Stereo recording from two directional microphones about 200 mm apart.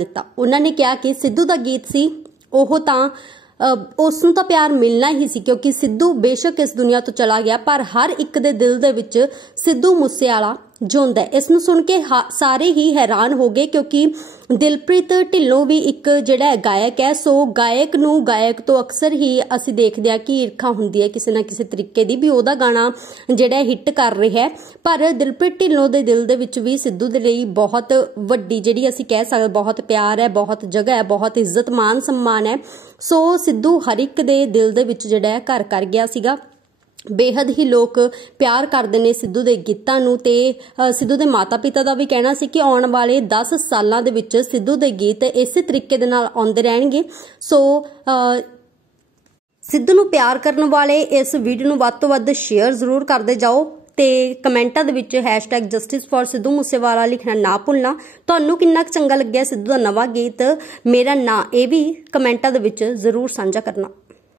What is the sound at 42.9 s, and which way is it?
A woman's voice, 25° right (ahead or behind).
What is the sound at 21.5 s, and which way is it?
A woman's voice, 25° right (ahead or behind).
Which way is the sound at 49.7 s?
10° right (ahead or behind).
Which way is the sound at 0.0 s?
25° right (ahead or behind).